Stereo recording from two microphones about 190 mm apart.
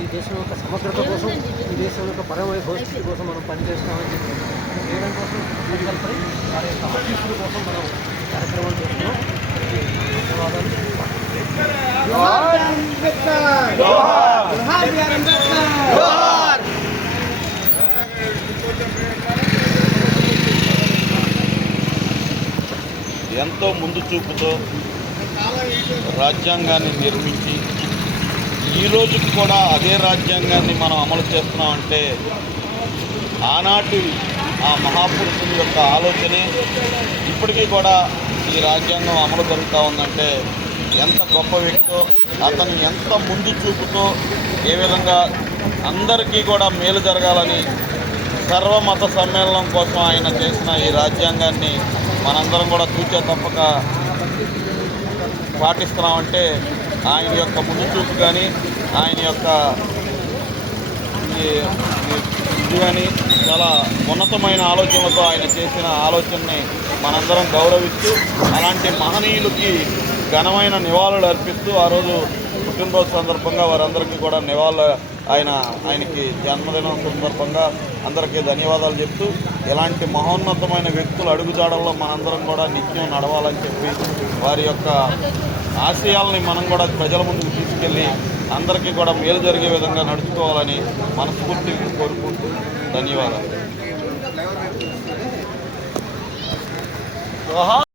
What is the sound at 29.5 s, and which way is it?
Speech, 15° right (ahead or behind).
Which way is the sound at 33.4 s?
15° right (ahead or behind).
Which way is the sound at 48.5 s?
5° right (ahead or behind).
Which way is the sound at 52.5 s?
5° right (ahead or behind).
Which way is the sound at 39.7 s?
20° right (ahead or behind).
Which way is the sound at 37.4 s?
15° right (ahead or behind).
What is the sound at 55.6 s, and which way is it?
Speech, 10° right (ahead or behind).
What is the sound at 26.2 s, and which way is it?
Speech, 15° right (ahead or behind).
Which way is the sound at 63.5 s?
10° right (ahead or behind).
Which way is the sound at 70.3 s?
10° right (ahead or behind).